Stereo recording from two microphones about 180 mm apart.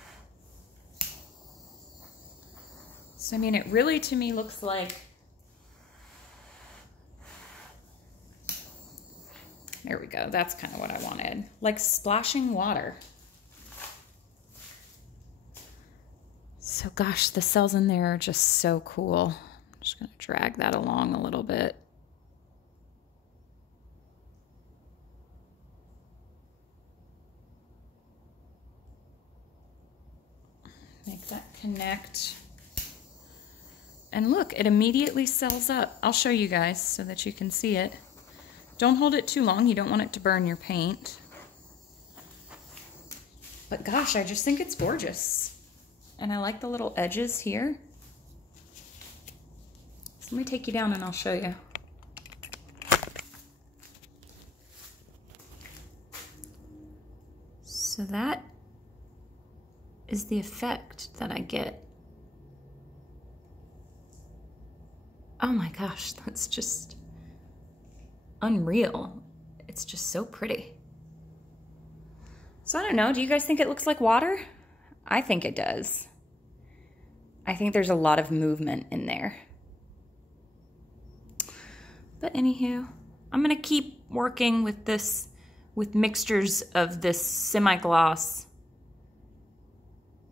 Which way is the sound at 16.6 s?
65° left (ahead or behind).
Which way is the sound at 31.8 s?
65° left (ahead or behind).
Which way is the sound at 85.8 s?
Centre (ahead or behind).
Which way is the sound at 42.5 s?
5° right (ahead or behind).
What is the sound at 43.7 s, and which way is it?
Speech, 50° left (ahead or behind).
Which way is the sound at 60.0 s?
Centre (ahead or behind).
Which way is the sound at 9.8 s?
60° left (ahead or behind).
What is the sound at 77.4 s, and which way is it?
Speech, 5° left (ahead or behind).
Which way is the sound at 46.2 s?
20° left (ahead or behind).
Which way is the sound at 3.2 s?
55° left (ahead or behind).